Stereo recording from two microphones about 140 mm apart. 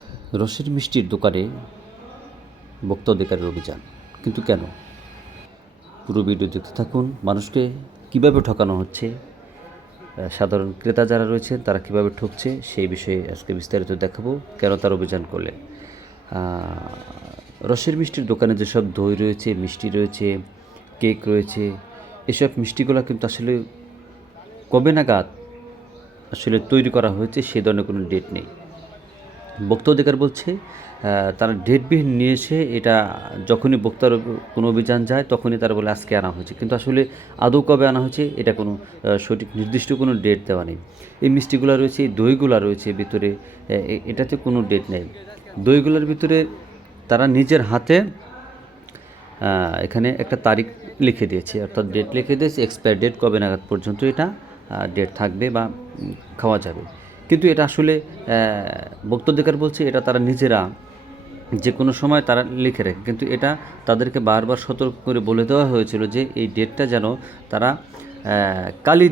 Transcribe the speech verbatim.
রসের মিষ্টির দোকানে ভোক্তা অধিকারের অভিযান, কিন্তু কেন? পুরো ভিডিও দেখতে থাকুন। মানুষকে কীভাবে ঠকানো হচ্ছে, সাধারণ ক্রেতা যারা রয়েছে তারা কীভাবে ঠকছে সেই বিষয়ে আজকে বিস্তারিত দেখাবো। কেন তার অভিযান করলেন? রসের মিষ্টির দোকানে যেসব দই রয়েছে, মিষ্টি রয়েছে, কেক রয়েছে, এসব মিষ্টিগুলো কিন্তু আসলে কবে নাগাদ আসলে তৈরি করা হয়েছে সে ধরনের কোনো ডেট নেই। ভোক্তা অধিকার বলছে তারা ডেটবিহীন নিয়ে এসে এটা যখনই ভোক্তার কোনো অভিযান যায় তখনই তারা বলে আজকে আনা হয়েছে, কিন্তু আসলে আদৌ কবে আনা হয়েছে এটা কোনো সঠিক নির্দিষ্ট কোনো ডেট দেওয়া নেই। এই মিষ্টিগুলো রয়েছে, এই দইগুলো রয়েছে ভিতরে, এটাতে কোনো ডেট নেই। দইগুলোর ভিতরে তারা নিজের হাতে এখানে একটা তারিখ লিখে দিয়েছে, অর্থাৎ ডেট লিখে দিয়েছে, এক্সপায়ার ডেট কবে নাগাদ পর্যন্ত এটা ডেট থাকবে বা খাওয়া যাবে। কিন্তু এটা আসলে ভোক্তা অধিকার বলছে এটা তারা নিজেরা যে কোনো সময় তারা লিখে রাখে, কিন্তু এটা তাদেরকে বারবার সতর্ক করে বলে দেওয়া হয়েছিল যে এই ডেটটা যেন তারা কালি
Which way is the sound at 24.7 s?
15° right (ahead or behind).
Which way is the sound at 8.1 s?
55° right (ahead or behind).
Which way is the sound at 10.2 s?
15° right (ahead or behind).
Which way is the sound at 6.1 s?
30° right (ahead or behind).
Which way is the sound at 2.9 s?
30° right (ahead or behind).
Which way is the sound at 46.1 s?
15° right (ahead or behind).